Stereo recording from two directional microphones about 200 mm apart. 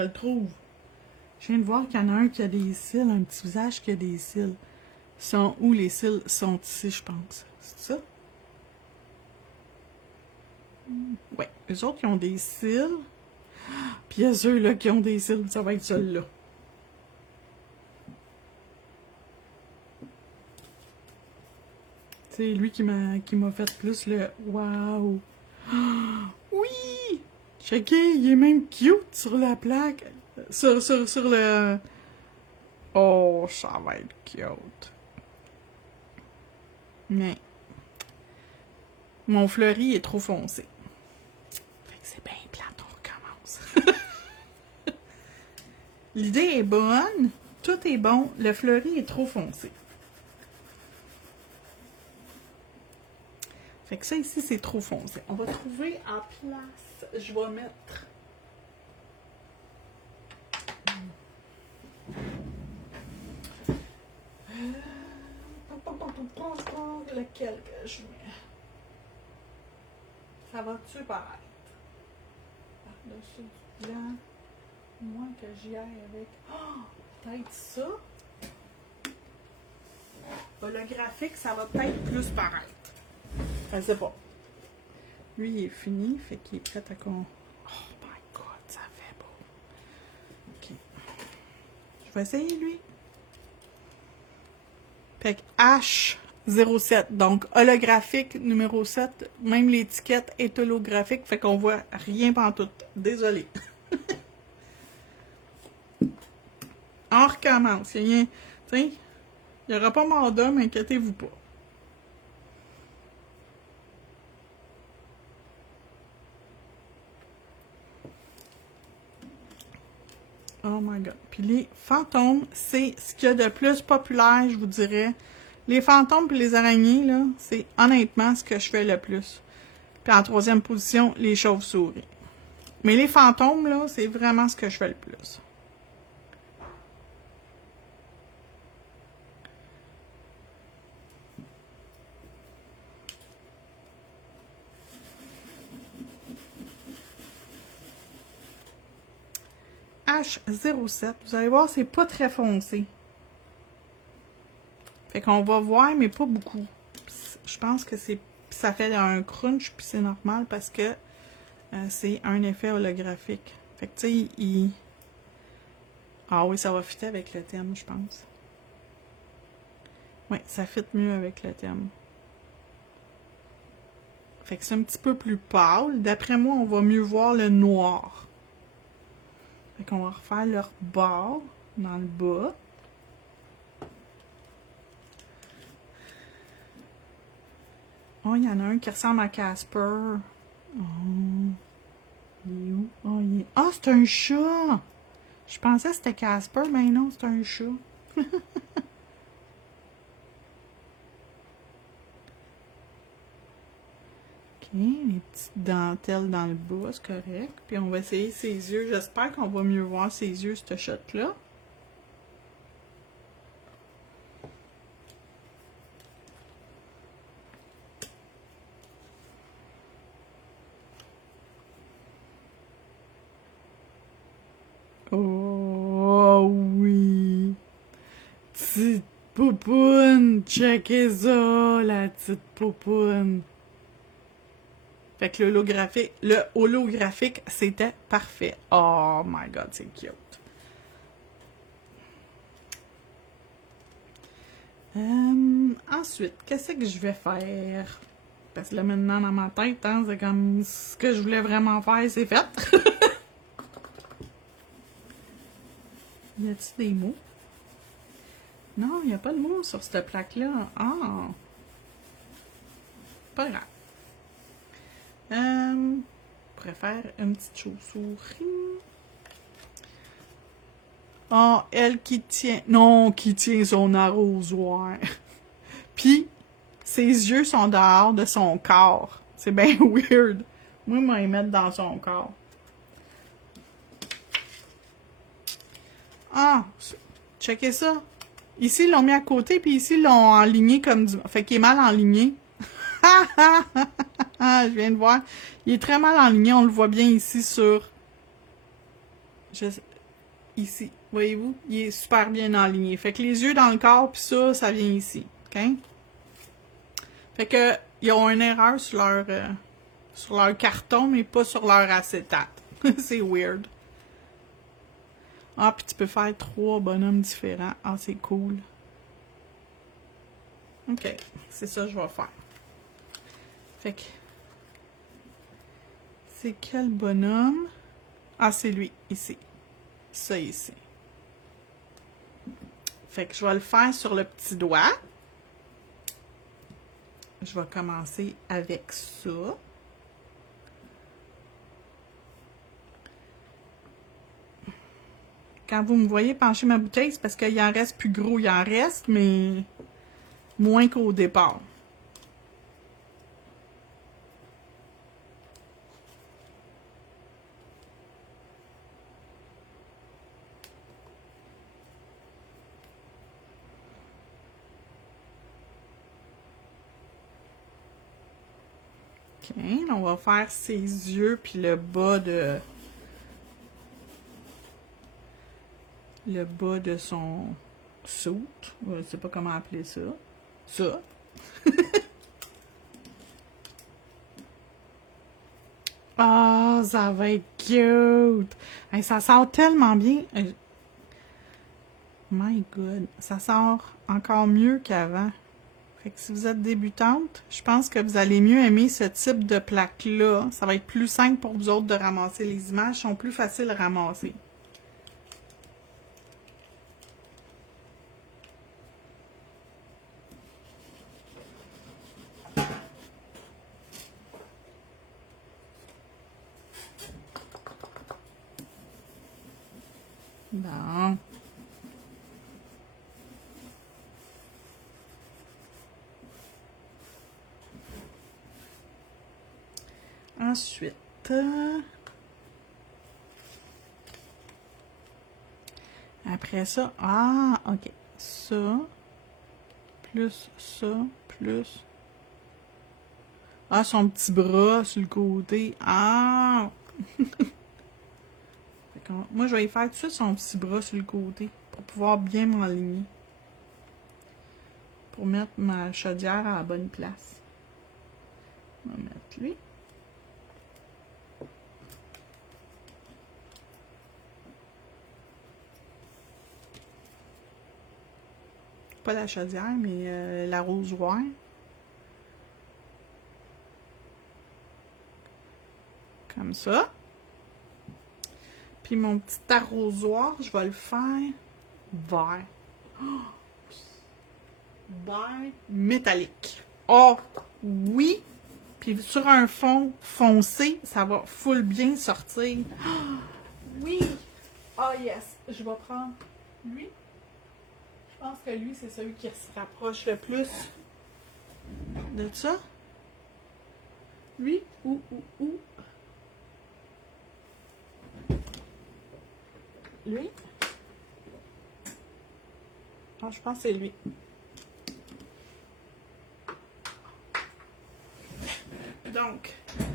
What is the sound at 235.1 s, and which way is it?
Speech, 55° right (ahead or behind).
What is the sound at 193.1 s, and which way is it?
Speech, 50° right (ahead or behind).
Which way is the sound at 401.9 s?
55° right (ahead or behind).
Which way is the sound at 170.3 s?
55° right (ahead or behind).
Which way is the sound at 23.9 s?
50° right (ahead or behind).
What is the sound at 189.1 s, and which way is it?
Speech, 50° right (ahead or behind).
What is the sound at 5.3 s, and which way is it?
Speech, 55° right (ahead or behind).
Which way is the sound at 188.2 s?
55° right (ahead or behind).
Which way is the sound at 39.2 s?
55° right (ahead or behind).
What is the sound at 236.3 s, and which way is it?
Speech, 50° right (ahead or behind).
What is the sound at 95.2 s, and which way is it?
A woman's voice, 55° right (ahead or behind).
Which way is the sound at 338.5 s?
50° right (ahead or behind).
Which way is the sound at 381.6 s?
55° right (ahead or behind).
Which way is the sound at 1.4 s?
50° right (ahead or behind).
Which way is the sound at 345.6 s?
50° right (ahead or behind).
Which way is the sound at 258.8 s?
50° right (ahead or behind).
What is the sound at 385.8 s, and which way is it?
Speech, 55° right (ahead or behind).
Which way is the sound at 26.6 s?
55° right (ahead or behind).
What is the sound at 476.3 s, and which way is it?
Speech, 55° right (ahead or behind).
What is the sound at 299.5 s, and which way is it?
Speech, 55° right (ahead or behind).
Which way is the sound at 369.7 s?
55° right (ahead or behind).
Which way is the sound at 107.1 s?
55° right (ahead or behind).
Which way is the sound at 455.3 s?
50° right (ahead or behind).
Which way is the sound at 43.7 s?
55° right (ahead or behind).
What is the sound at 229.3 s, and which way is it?
Speech, 55° right (ahead or behind).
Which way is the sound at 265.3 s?
55° right (ahead or behind).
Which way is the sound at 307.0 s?
55° right (ahead or behind).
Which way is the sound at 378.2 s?
45° right (ahead or behind).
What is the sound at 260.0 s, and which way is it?
Speech, 50° right (ahead or behind).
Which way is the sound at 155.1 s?
50° right (ahead or behind).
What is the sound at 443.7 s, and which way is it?
Speech, 55° right (ahead or behind).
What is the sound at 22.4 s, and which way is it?
Speech, 55° right (ahead or behind).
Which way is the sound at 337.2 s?
55° right (ahead or behind).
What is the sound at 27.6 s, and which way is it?
Speech, 55° right (ahead or behind).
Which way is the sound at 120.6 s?
55° right (ahead or behind).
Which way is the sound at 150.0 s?
55° right (ahead or behind).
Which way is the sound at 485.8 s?
55° right (ahead or behind).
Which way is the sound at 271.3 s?
55° right (ahead or behind).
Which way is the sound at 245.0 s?
55° right (ahead or behind).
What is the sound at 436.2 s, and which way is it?
Speech, 55° right (ahead or behind).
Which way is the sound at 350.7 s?
50° right (ahead or behind).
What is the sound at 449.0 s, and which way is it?
Speech, 55° right (ahead or behind).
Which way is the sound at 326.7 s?
55° right (ahead or behind).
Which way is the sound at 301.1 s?
50° right (ahead or behind).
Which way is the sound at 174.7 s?
55° right (ahead or behind).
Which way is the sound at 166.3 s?
55° right (ahead or behind).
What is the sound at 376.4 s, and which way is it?
Speech, 55° right (ahead or behind).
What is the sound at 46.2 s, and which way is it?
Speech, 55° right (ahead or behind).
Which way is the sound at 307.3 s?
55° right (ahead or behind).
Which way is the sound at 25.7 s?
55° right (ahead or behind).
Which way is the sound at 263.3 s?
50° right (ahead or behind).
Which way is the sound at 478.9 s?
55° right (ahead or behind).